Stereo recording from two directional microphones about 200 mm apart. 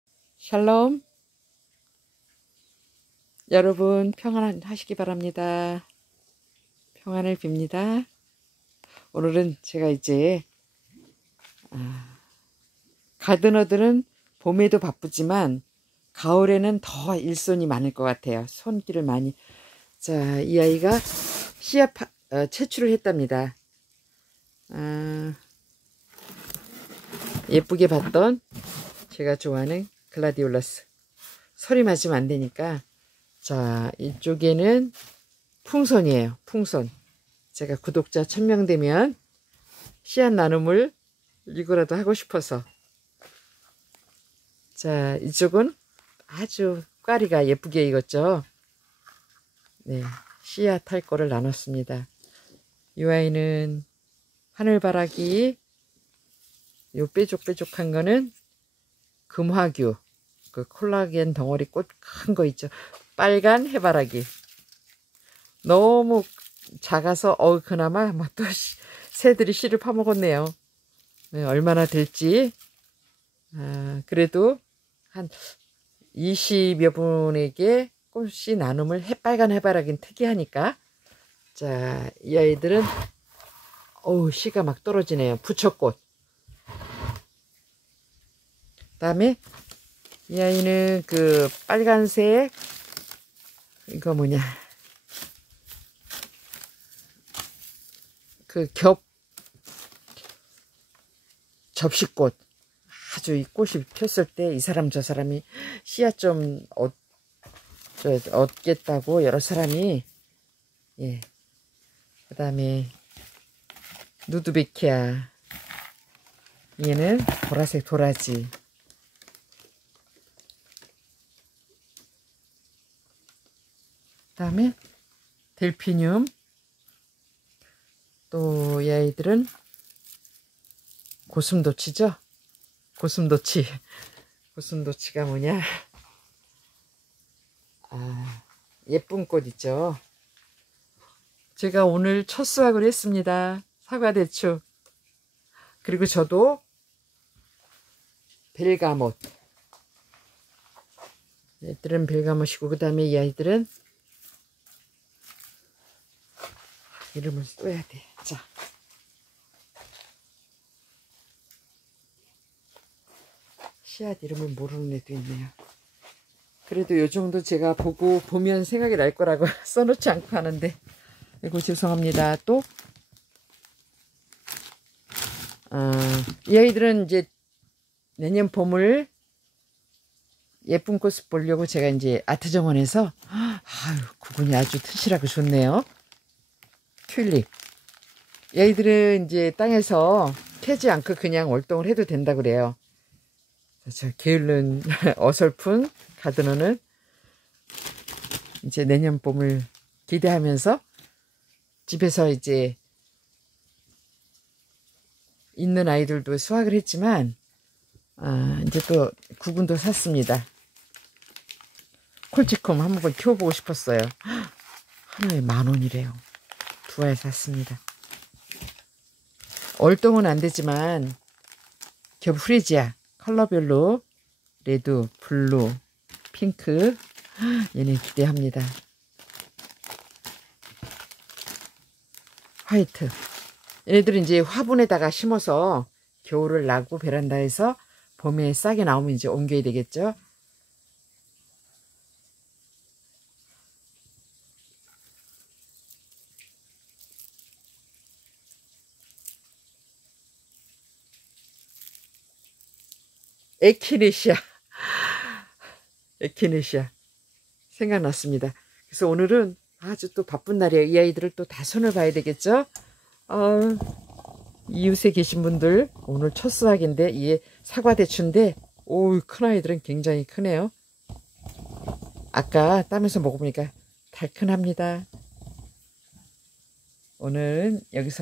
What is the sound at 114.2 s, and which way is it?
Speech, centre (ahead or behind).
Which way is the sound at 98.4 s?
5° right (ahead or behind).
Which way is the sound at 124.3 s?
Centre (ahead or behind).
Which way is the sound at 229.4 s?
10° left (ahead or behind).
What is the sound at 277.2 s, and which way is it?
Speech, centre (ahead or behind).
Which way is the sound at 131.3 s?
Centre (ahead or behind).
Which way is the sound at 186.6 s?
Centre (ahead or behind).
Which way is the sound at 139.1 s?
Centre (ahead or behind).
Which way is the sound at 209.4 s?
15° left (ahead or behind).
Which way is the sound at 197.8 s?
40° left (ahead or behind).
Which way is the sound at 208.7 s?
30° left (ahead or behind).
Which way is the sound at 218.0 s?
30° left (ahead or behind).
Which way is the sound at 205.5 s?
Centre (ahead or behind).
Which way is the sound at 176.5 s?
5° left (ahead or behind).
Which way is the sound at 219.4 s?
10° left (ahead or behind).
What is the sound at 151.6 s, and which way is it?
Speech, centre (ahead or behind).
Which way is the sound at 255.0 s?
5° right (ahead or behind).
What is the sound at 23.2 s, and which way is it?
Speech, centre (ahead or behind).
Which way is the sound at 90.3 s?
5° right (ahead or behind).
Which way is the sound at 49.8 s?
Centre (ahead or behind).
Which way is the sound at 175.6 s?
10° left (ahead or behind).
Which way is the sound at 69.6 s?
5° right (ahead or behind).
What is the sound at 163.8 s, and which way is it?
Speech, 5° left (ahead or behind).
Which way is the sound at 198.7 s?
10° right (ahead or behind).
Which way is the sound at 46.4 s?
5° right (ahead or behind).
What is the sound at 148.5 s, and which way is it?
Speech, 5° right (ahead or behind).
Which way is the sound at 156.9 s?
10° right (ahead or behind).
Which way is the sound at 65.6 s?
10° right (ahead or behind).